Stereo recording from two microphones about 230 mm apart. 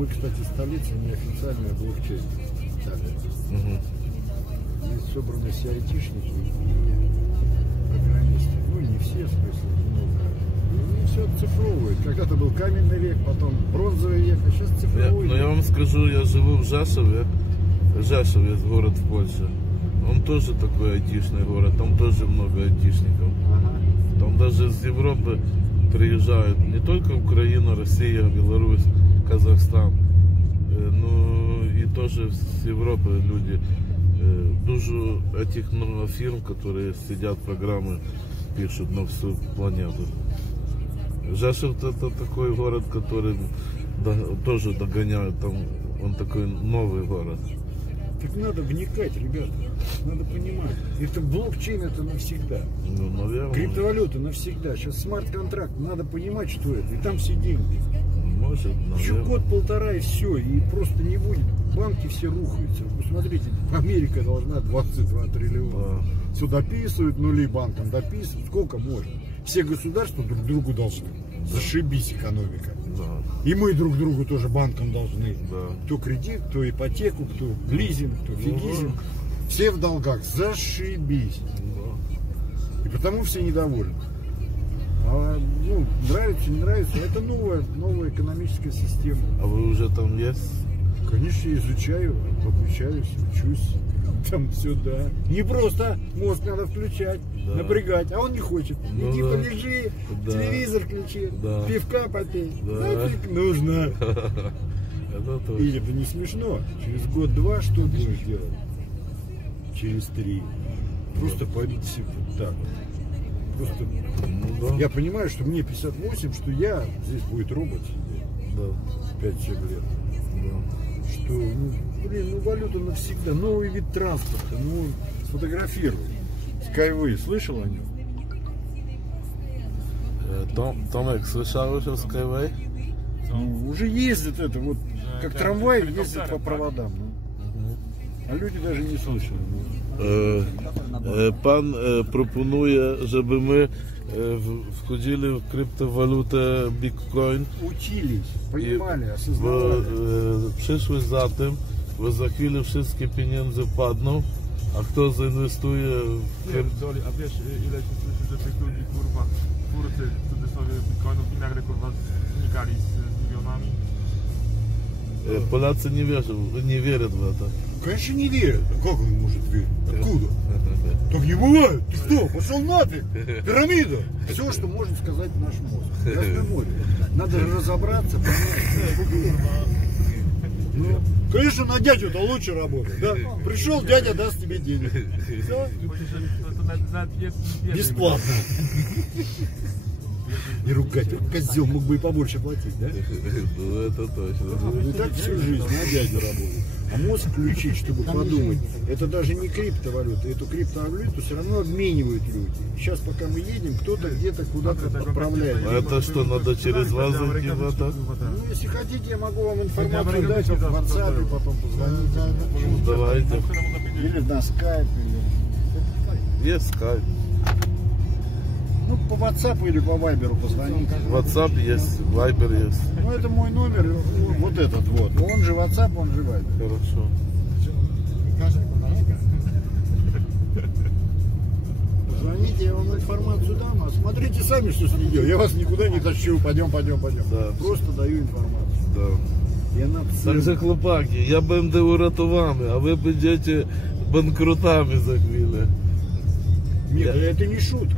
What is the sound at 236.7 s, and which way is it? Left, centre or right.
Speech, right.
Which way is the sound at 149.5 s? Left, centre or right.
Centre.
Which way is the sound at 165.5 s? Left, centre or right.
Centre.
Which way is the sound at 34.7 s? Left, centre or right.
Centre.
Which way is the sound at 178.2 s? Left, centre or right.
Centre.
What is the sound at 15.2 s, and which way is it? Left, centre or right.
Speech, centre.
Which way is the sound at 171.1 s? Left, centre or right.
Right.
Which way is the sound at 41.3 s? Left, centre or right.
Centre.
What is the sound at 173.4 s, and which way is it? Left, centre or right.
Speech, right.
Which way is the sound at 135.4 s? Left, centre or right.
Right.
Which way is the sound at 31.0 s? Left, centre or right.
Centre.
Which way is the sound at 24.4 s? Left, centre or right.
Centre.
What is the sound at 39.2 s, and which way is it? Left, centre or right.
Speech, centre.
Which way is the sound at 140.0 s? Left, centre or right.
Right.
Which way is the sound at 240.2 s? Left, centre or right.
Centre.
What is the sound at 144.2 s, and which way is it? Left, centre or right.
Speech, right.